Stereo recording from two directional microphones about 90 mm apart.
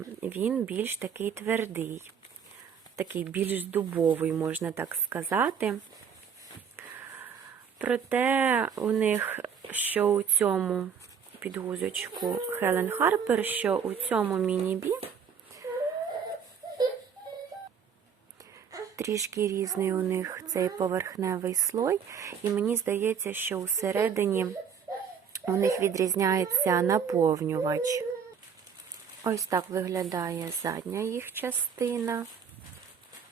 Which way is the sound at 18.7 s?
40° right (ahead or behind).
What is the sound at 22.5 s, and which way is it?
Speech, 20° right (ahead or behind).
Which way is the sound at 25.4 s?
35° right (ahead or behind).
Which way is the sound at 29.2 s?
40° right (ahead or behind).